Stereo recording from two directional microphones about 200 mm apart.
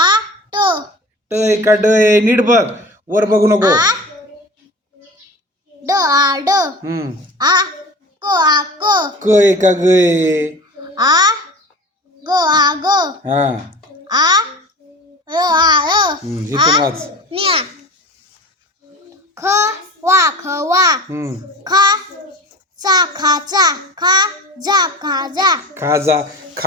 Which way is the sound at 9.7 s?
15° right (ahead or behind).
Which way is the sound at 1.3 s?
15° right (ahead or behind).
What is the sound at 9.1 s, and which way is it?
A child's voice, 40° right (ahead or behind).